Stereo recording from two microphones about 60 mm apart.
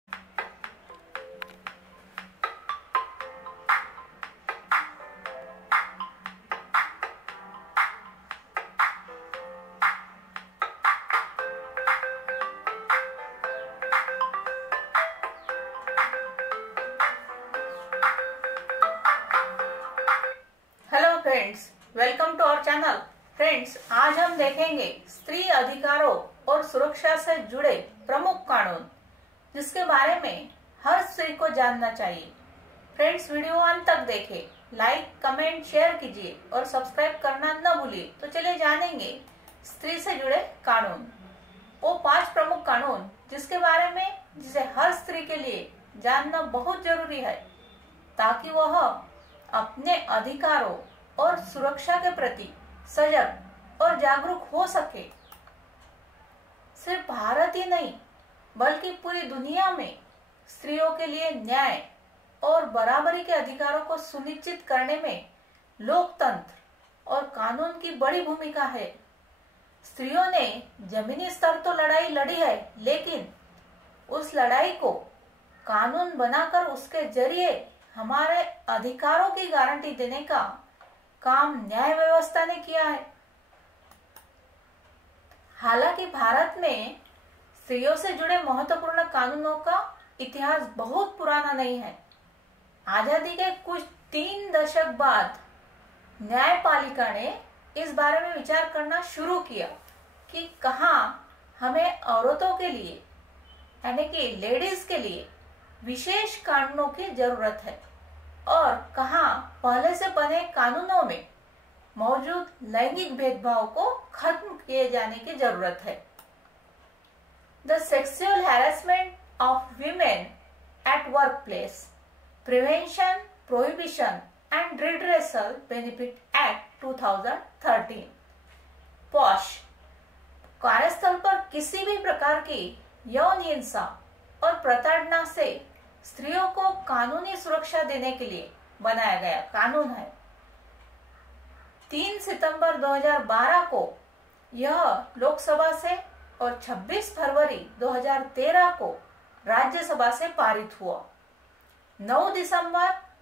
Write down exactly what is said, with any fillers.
Friends, welcome to our channel. Friends, आज हम देखेंगे स्त्री अधिकारों और सुरक्षा से जुड़े प्रमुख कानून, जिसके बारे में हर स्त्री को जानना चाहिए। फ्रेंड्स, वीडियो अंत तक देखें, लाइक कमेंट शेयर कीजिए और सब्सक्राइब करना न भूलिए। तो चलिए जानेंगे स्त्री से जुड़े कानून, वो पांच प्रमुख कानून जिसके बारे में जिसे हर स्त्री के लिए जानना बहुत जरूरी है, ताकि वह अपने अधिकारों और सुरक्षा के प्रति सजग और जागरूक हो सके। सिर्फ भारत ही नहीं, बल्कि पूरी दुनिया में स्त्रियों के लिए न्याय और बराबरी के अधिकारों को सुनिश्चित करने में लोकतंत्र और कानून की बड़ी भूमिका है। स्त्रियों ने जमीनी स्तर तो लड़ाई लड़ी है, लेकिन उस लड़ाई को कानून बनाकर उसके जरिए हमारे अधिकारों की गारंटी देने का काम न्याय व्यवस्था ने किया है। हालांकि भारत में स्त्रियों से जुड़े महत्वपूर्ण कानूनों का इतिहास बहुत पुराना नहीं है। आजादी के कुछ तीन दशक बाद न्यायपालिका ने इस बारे में विचार करना शुरू किया कि कहां हमें औरतों के लिए, यानी कि लेडीज के लिए विशेष कानूनों की जरूरत है और कहां पहले से बने कानूनों में मौजूद लैंगिक भेदभाव को खत्म किए जाने की जरूरत है। The sexual harassment of women at work place prevention prohibition and redressal benefit act two thousand thirteen posh कार्यस्थल पर किसी भी प्रकार की यौन हिंसा और प्रताड़ना से स्त्रियों को कानूनी सुरक्षा देने के लिए बनाया गया कानून है। तीन सितंबर दो हज़ार बारह को यह लोकसभा से और छब्बीस फरवरी दो हज़ार तेरह को राज्यसभा से पारित हुआ। नौ दिसंबर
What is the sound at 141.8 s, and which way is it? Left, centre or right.
A woman's voice, right.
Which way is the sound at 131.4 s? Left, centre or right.
Right.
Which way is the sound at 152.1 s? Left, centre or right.
Right.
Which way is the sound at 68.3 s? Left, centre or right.
Right.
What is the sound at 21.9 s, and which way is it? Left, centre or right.
A woman's voice, right.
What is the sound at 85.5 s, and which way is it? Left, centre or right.
A woman's voice, right.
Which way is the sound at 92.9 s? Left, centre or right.
Right.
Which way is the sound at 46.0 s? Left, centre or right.
Right.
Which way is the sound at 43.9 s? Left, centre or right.
Right.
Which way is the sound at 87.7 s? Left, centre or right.
Right.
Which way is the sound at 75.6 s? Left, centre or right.
Right.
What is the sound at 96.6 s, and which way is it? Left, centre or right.
A woman's voice, right.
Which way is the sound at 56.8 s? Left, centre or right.
Right.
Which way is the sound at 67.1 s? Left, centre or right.
Right.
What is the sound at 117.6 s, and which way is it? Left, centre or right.
A woman's voice, right.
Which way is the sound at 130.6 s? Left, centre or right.
Right.